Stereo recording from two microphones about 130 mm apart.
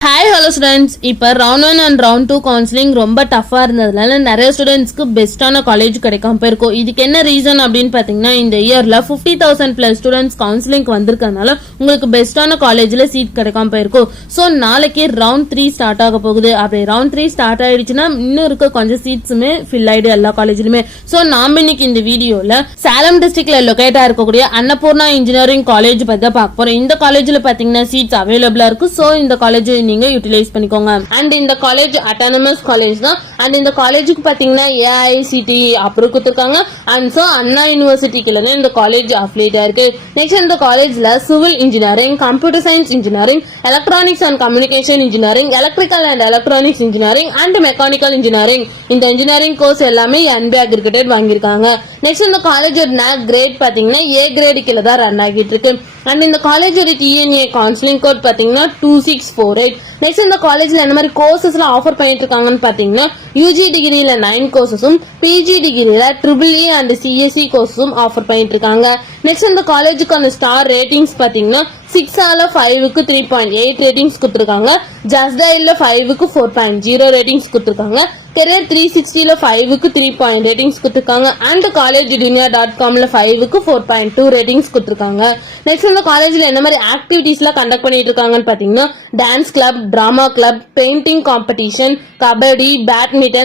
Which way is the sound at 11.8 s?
5° left (ahead or behind).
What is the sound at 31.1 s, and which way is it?
A woman's voice, 25° left (ahead or behind).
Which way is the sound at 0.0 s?
5° left (ahead or behind).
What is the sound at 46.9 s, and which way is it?
A woman's voice, 30° left (ahead or behind).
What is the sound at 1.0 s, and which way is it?
A woman's voice, 5° left (ahead or behind).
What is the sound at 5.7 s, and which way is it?
A woman's voice, 20° left (ahead or behind).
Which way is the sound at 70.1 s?
30° left (ahead or behind).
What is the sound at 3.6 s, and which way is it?
A woman's voice, 15° left (ahead or behind).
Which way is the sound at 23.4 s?
5° left (ahead or behind).